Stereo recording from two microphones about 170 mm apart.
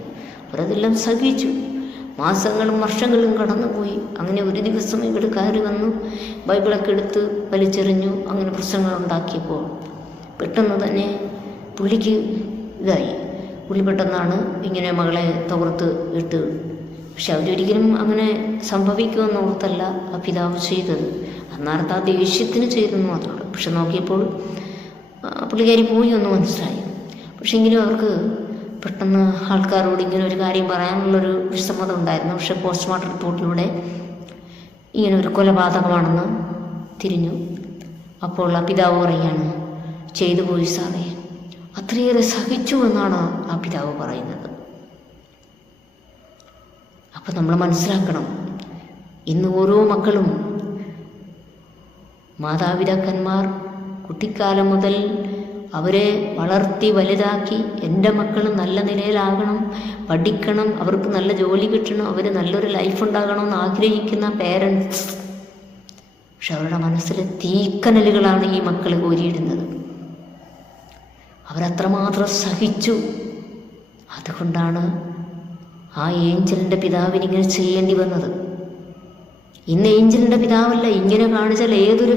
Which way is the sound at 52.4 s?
Centre (ahead or behind).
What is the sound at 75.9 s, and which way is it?
A man's voice, 5° right (ahead or behind).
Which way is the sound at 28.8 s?
5° right (ahead or behind).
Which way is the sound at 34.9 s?
5° right (ahead or behind).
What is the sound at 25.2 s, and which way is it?
A woman's voice, 5° right (ahead or behind).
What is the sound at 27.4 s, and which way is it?
A woman's voice, 5° right (ahead or behind).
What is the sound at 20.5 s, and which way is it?
A man's voice, 5° right (ahead or behind).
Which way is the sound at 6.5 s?
5° right (ahead or behind).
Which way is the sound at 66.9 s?
5° right (ahead or behind).